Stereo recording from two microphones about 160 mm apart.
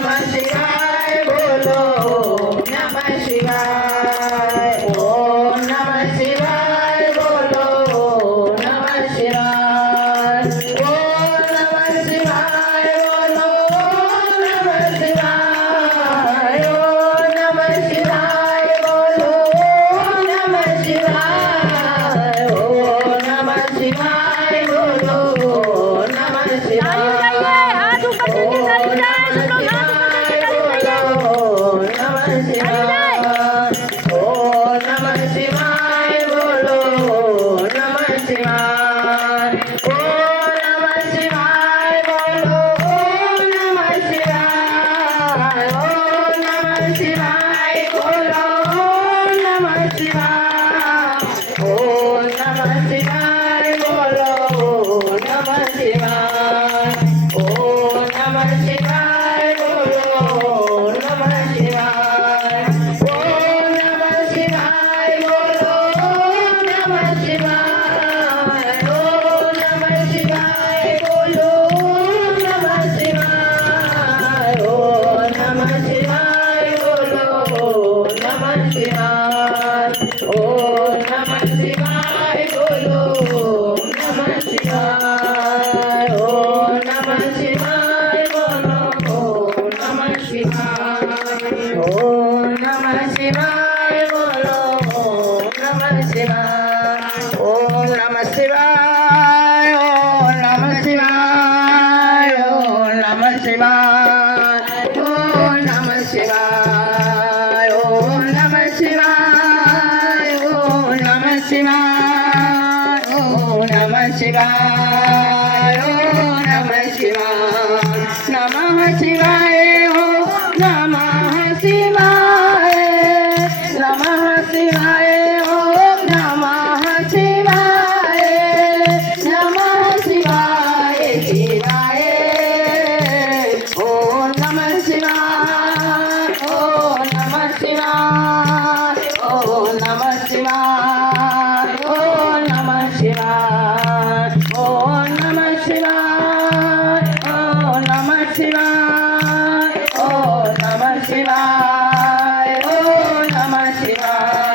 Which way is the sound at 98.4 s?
90° right.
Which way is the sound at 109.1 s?
80° right.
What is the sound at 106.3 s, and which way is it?
Music, 55° right (ahead or behind).